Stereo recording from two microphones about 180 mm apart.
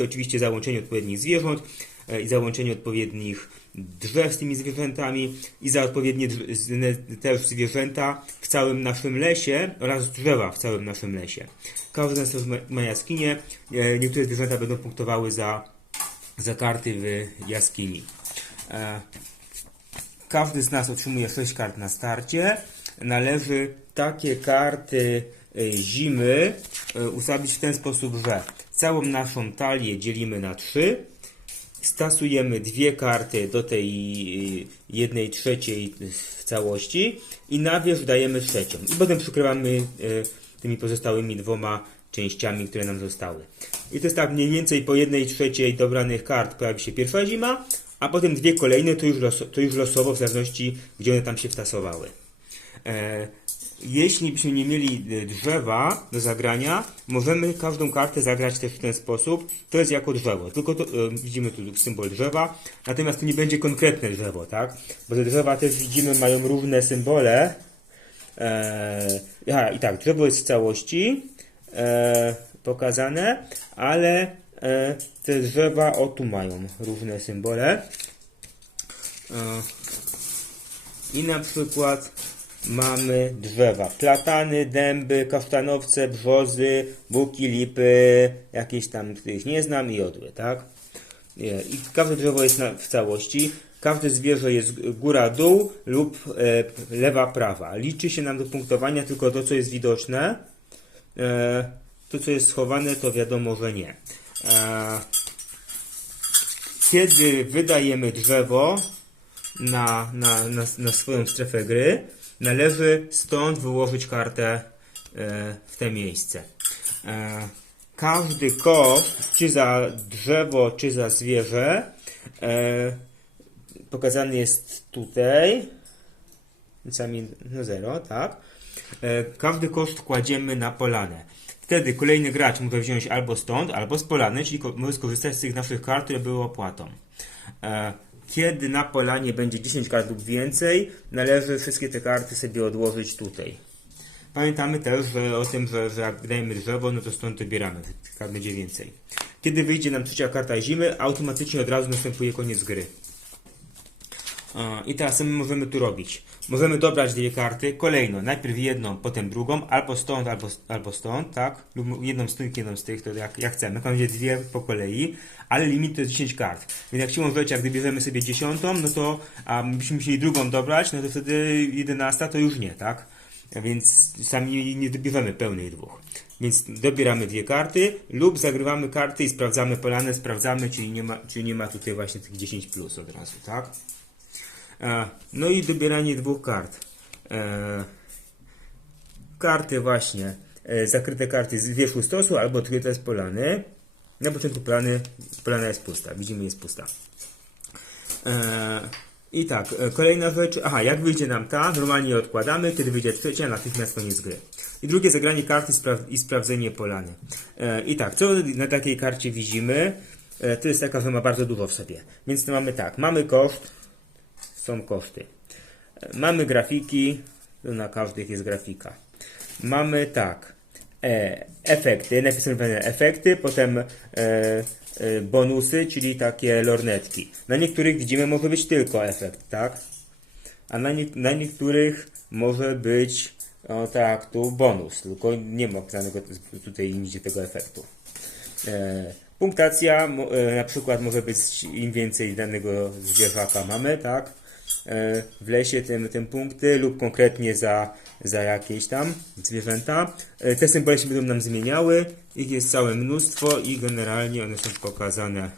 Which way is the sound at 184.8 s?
15° left (ahead or behind).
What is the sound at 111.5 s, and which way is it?
Speech, 5° left (ahead or behind).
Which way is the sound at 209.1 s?
10° left (ahead or behind).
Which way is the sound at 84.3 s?
5° left (ahead or behind).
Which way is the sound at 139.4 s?
15° left (ahead or behind).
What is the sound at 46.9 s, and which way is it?
Speech, 10° left (ahead or behind).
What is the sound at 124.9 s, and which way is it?
Speech, 10° left (ahead or behind).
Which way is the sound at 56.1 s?
Centre (ahead or behind).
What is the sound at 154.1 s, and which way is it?
Speech, 15° left (ahead or behind).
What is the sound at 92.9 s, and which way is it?
Speech, 5° left (ahead or behind).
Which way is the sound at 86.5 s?
15° left (ahead or behind).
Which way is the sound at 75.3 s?
10° left (ahead or behind).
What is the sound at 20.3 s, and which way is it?
Speech, 15° left (ahead or behind).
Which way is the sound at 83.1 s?
10° left (ahead or behind).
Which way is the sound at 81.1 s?
15° left (ahead or behind).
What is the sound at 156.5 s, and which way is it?
Speech, 5° left (ahead or behind).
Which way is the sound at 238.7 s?
15° left (ahead or behind).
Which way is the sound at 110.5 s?
10° right (ahead or behind).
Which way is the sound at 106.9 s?
10° left (ahead or behind).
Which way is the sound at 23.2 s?
15° left (ahead or behind).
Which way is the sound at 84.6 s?
15° left (ahead or behind).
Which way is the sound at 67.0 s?
15° left (ahead or behind).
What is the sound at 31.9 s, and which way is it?
Speech, 10° left (ahead or behind).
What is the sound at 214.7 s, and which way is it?
Speech, 10° left (ahead or behind).